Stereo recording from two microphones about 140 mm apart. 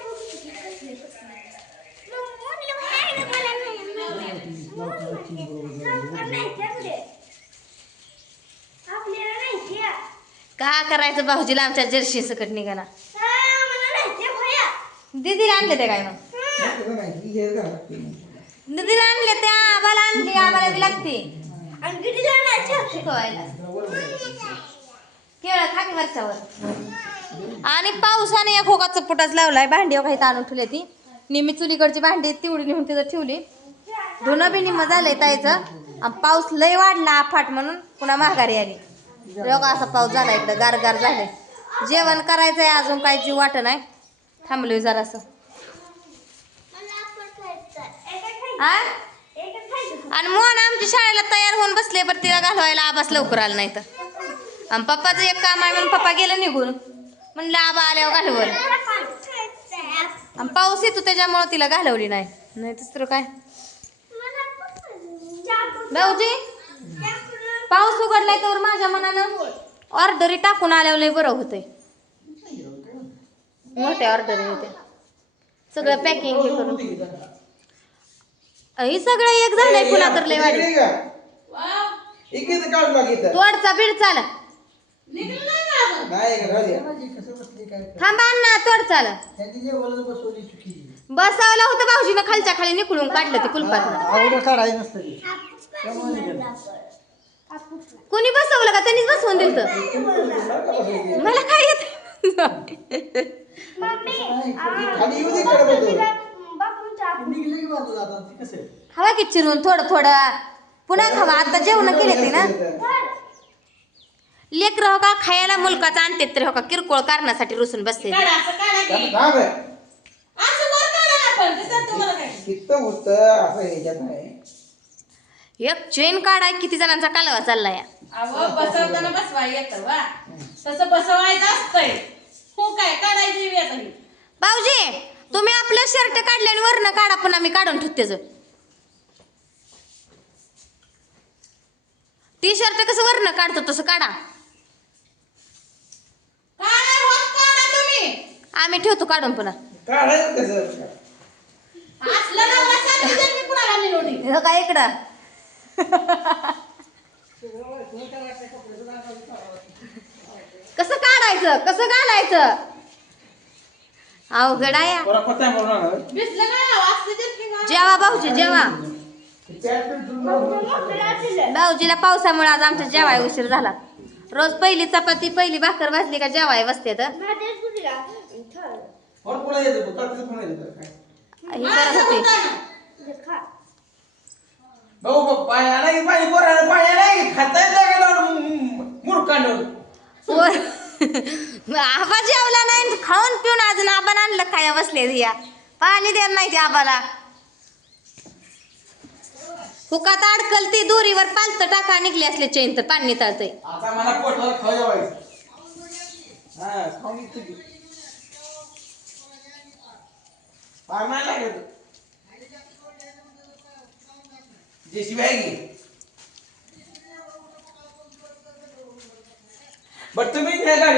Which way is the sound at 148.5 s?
10° right (ahead or behind).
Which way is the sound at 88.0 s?
5° left (ahead or behind).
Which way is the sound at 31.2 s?
40° right (ahead or behind).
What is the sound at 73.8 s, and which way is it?
A woman's voice, centre (ahead or behind).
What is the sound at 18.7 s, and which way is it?
Child singing, 15° left (ahead or behind).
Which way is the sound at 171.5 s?
5° right (ahead or behind).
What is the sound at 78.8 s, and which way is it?
A woman's voice, centre (ahead or behind).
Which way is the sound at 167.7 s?
Centre (ahead or behind).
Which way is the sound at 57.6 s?
10° left (ahead or behind).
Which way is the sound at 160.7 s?
Centre (ahead or behind).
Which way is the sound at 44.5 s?
5° right (ahead or behind).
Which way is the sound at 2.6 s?
55° right (ahead or behind).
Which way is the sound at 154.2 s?
20° right (ahead or behind).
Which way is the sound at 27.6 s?
10° left (ahead or behind).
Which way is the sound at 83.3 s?
10° left (ahead or behind).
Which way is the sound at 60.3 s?
5° left (ahead or behind).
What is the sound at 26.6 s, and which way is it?
Speech, 15° right (ahead or behind).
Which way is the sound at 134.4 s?
15° right (ahead or behind).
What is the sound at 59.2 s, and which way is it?
Child singing, 85° right.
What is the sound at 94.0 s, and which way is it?
Speech, 20° left (ahead or behind).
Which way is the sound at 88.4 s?
5° left (ahead or behind).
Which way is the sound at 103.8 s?
10° left (ahead or behind).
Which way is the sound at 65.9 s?
5° left (ahead or behind).